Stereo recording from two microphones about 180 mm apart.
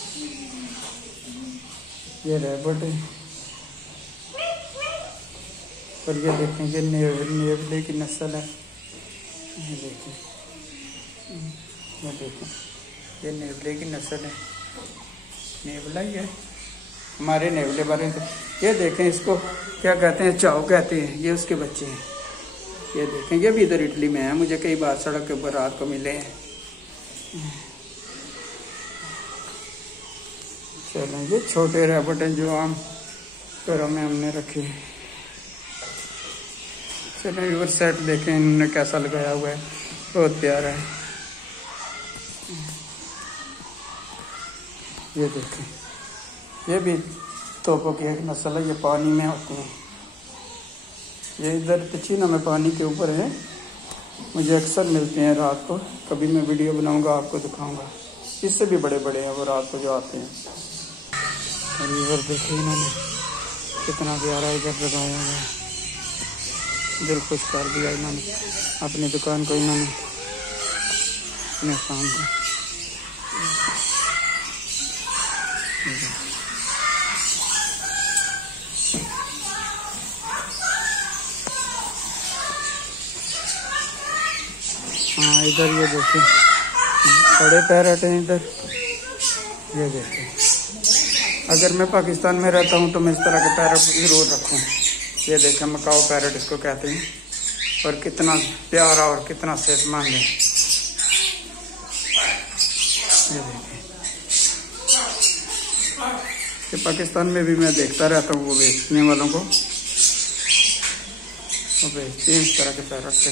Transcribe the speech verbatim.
ये रैबिट है। और ये देखेंगे नेवले की नस्ल है। ये देखें, ये देखें, ये नेवले की नस्ल है। नेवला ही है, हमारे नेवले बारे तो ये देखें, इसको क्या कहते हैं, चाव कहते हैं। ये उसके बच्चे हैं। ये देखें, ये भी इधर इटली में है। मुझे कई बार सड़क के ऊपर रात को मिले हैं। चलें, ये छोटे रैबिट हैं जो आम घरों में हमने रखे हैं। चलें, रिवर सेट देखें इन्होंने कैसा लगाया हुआ है, बहुत प्यारा है। ये देखें, ये भी तोपों की एक नस्ल है। ये पानी में होते हैं। ये इधर पिछीना में पानी के ऊपर है। मुझे अक्सर मिलते हैं रात को। कभी मैं वीडियो बनाऊंगा, आपको दिखाऊंगा। इससे भी बड़े बड़े हैं वो रात को जो आते हैं। रिवर देखिए इन्होंने कितना प्यारा इधर लगाया हुआ है। दिल खुश कर दिया इन्होंने अपनी दुकान को, इन्होंने अपने काम को। हाँ, इधर ये देखें, बड़े पैरट हैं इधर। ये देखें, अगर मैं पाकिस्तान में रहता हूँ तो मैं इस तरह के पैरट जरूर रखूँ। ये देखें, मकाओ पैरट इसको कहते हैं। और कितना प्यारा और कितना सेहतमंद है। ये देखें, ये पाकिस्तान में भी मैं देखता रहता हूँ, वो बेचने वालों को वो बेचते हैं इस तरह के पैरट।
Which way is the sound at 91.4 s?
15° right (ahead or behind).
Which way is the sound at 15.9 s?
5° right (ahead or behind).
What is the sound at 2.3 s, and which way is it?
A man's voice, 10° right (ahead or behind).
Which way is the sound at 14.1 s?
10° right (ahead or behind).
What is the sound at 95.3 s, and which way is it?
Speech, 5° right (ahead or behind).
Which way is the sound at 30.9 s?
20° right (ahead or behind).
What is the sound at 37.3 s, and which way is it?
Speech, 5° right (ahead or behind).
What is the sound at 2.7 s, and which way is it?
Speech, 20° right (ahead or behind).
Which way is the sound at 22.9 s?
5° left (ahead or behind).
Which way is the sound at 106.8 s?
Centre (ahead or behind).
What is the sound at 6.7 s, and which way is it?
A man's voice, 10° right (ahead or behind).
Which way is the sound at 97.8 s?
Centre (ahead or behind).